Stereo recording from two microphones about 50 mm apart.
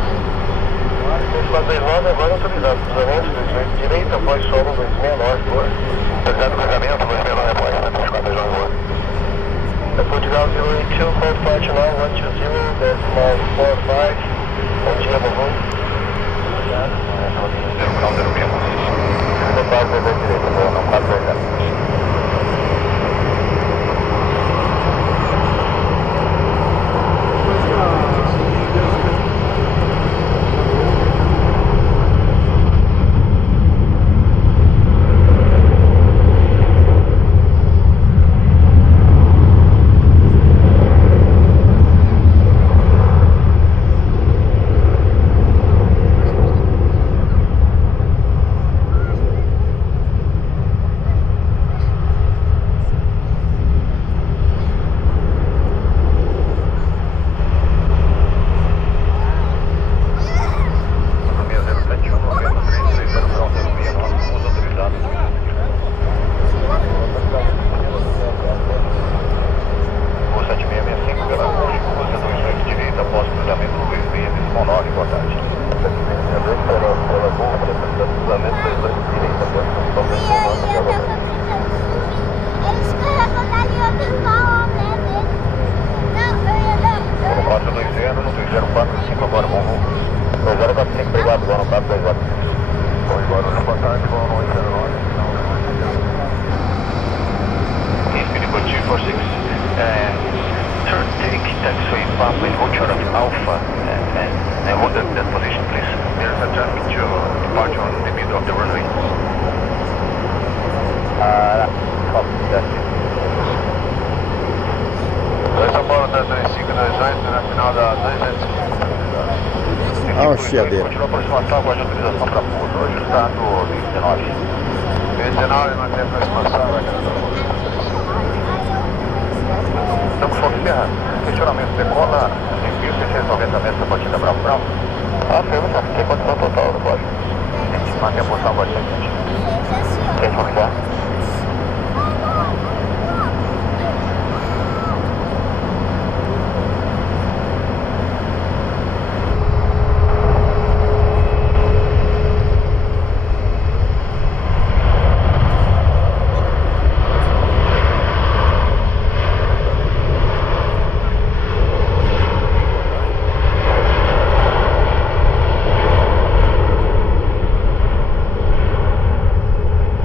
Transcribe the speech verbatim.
quatro seis nove agora autorizado, cruzamento, direita após solo dois seis nove, boa. Autorizado cruzamento, dois seis nove após, três quatro nove, boa. Portugal zero oito two, code flight now, one two zero, decimal four five, bom dia, bom voo. Obrigado. Zero zero zero zero quatro dois direita, boa, não quatro dois zero. Continua aproximação, com a autorização para pouso, hoje está no dezenove. dezenove, mantém a aproximação, vai ganhando a Estamos com Serra, questionamento decola em mil seiscentos e noventa metros da batida Bravo Bravo. Ah, pergunta, tem condição total, não pode? Mantém a posição, pode ser vinte. Quer convidar?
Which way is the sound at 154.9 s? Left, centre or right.
Left.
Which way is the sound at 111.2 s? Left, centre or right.
Left.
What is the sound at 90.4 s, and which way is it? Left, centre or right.
Vehicle, left.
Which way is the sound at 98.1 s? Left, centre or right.
Centre.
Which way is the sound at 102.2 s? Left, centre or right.
Left.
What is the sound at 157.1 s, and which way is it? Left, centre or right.
Vehicle, left.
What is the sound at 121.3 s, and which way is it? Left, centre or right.
Speech, left.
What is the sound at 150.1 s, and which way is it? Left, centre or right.
Vehicle, left.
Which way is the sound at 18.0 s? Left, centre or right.
Centre.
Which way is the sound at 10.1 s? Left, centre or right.
Left.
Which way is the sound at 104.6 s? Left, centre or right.
Left.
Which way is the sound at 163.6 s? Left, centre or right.
Left.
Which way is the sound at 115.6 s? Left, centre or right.
Left.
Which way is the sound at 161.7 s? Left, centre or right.
Left.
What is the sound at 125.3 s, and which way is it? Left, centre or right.
Speech, left.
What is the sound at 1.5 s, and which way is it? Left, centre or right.
Speech, left.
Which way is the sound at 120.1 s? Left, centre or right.
Right.